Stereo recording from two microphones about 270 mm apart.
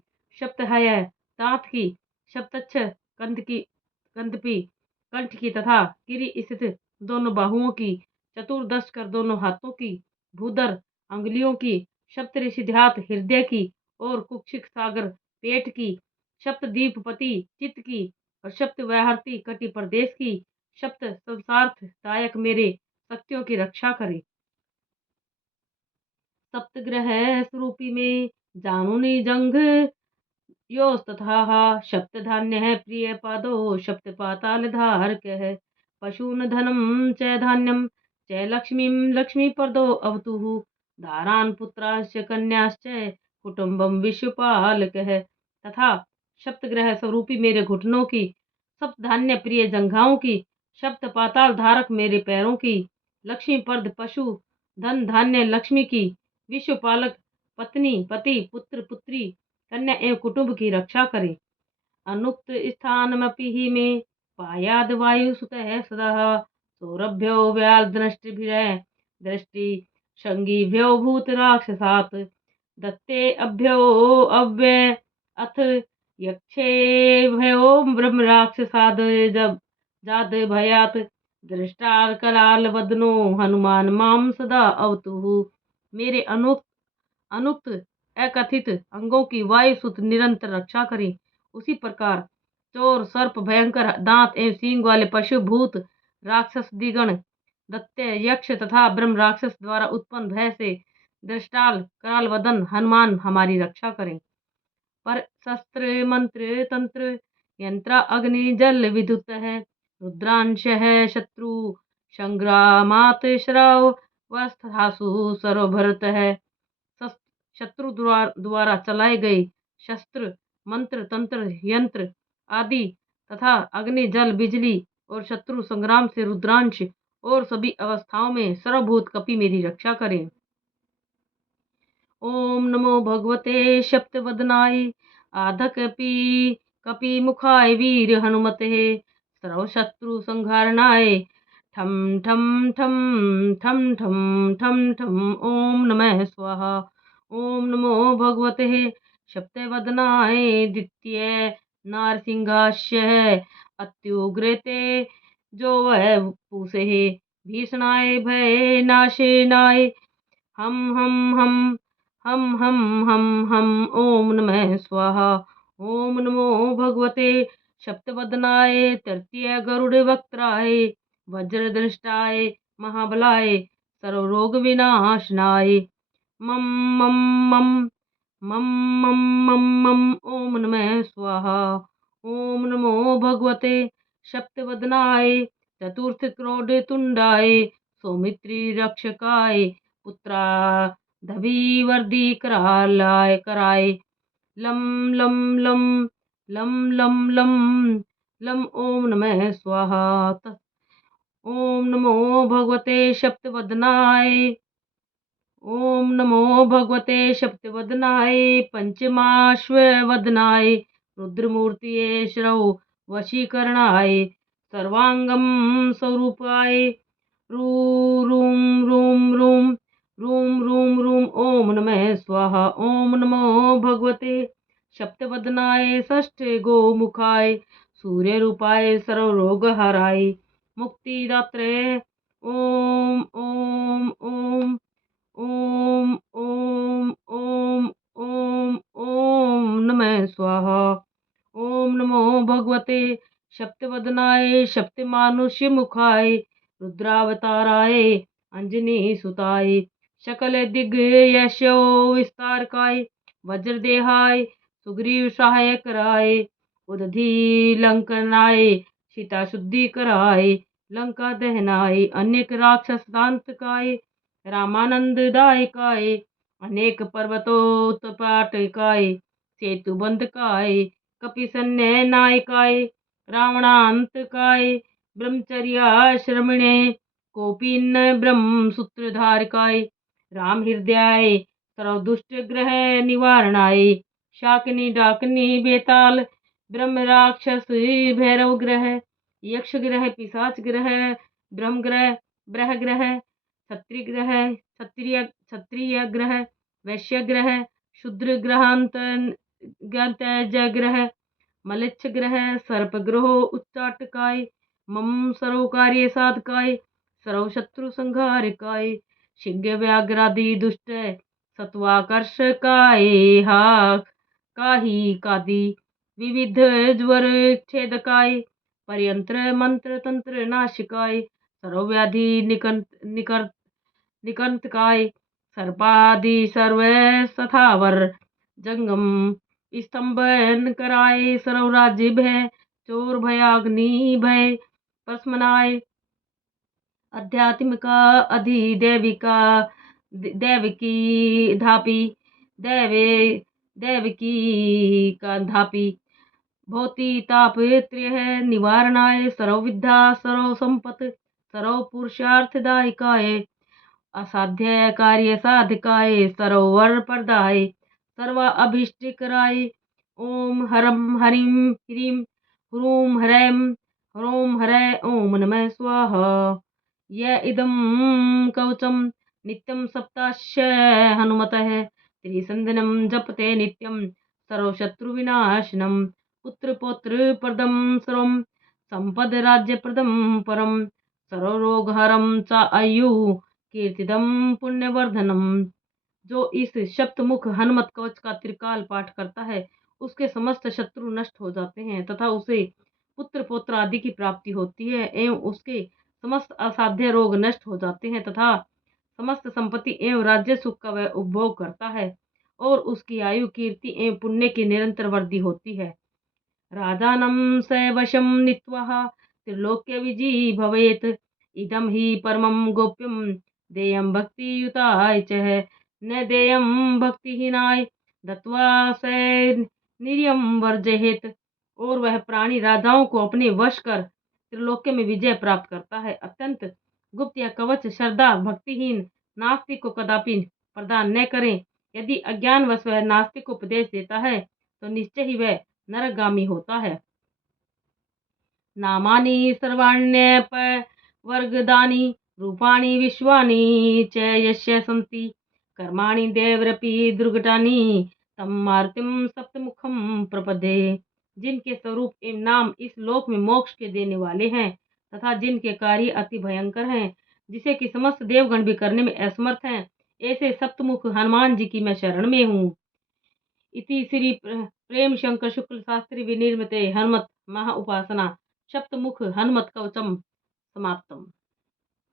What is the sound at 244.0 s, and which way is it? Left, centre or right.
Speech, centre.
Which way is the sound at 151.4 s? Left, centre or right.
Centre.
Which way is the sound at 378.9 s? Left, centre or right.
Centre.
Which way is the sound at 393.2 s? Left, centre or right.
Centre.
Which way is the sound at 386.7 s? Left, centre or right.
Right.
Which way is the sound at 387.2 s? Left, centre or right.
Centre.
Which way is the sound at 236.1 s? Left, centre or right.
Centre.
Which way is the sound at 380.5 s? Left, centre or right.
Right.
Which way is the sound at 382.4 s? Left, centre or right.
Centre.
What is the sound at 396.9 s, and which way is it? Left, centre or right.
Speech, centre.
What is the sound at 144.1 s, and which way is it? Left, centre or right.
Speech, centre.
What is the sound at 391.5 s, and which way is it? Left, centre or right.
Speech, right.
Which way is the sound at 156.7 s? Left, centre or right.
Centre.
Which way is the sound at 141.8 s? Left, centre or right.
Centre.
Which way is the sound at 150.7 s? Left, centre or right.
Centre.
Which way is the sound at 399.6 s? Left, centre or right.
Right.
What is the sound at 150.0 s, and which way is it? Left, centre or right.
Speech, centre.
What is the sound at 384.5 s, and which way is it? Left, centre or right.
Speech, centre.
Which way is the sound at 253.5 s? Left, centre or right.
Centre.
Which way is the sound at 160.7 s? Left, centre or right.
Centre.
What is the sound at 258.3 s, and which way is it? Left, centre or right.
A woman's voice, right.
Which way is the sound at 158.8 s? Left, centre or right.
Centre.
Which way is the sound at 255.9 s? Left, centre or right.
Right.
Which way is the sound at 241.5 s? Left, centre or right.
Centre.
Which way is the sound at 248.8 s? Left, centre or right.
Centre.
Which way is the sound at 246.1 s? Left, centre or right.
Right.